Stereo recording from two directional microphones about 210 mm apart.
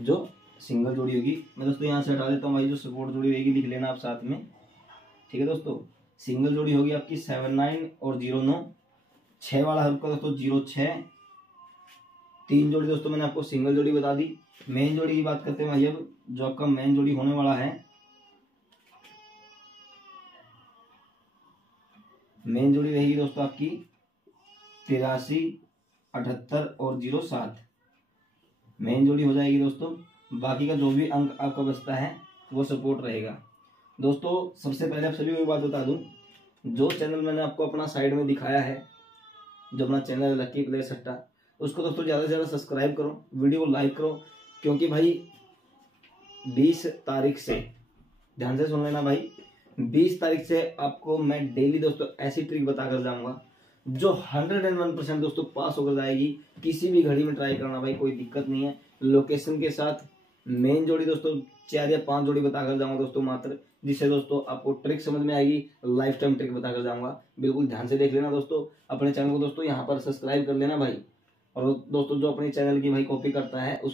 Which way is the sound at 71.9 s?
15° left (ahead or behind).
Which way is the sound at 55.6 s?
15° left (ahead or behind).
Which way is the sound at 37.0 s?
15° left (ahead or behind).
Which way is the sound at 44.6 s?
15° left (ahead or behind).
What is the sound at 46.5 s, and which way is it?
Speech, 15° left (ahead or behind).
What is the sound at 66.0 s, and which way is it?
Speech, 15° left (ahead or behind).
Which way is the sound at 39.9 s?
15° left (ahead or behind).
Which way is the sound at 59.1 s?
15° left (ahead or behind).